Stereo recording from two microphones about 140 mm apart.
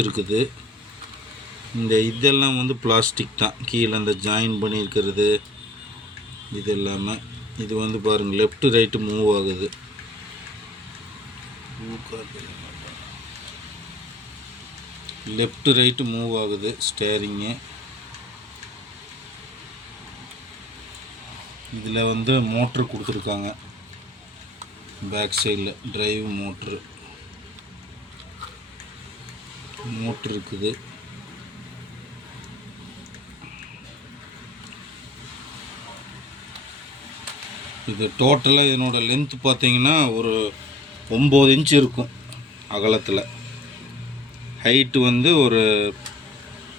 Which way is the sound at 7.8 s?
75° right (ahead or behind).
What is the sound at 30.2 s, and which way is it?
Speech, 90° right.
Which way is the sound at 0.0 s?
70° right (ahead or behind).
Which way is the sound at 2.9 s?
90° right.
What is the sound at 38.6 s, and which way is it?
Speech, 90° right.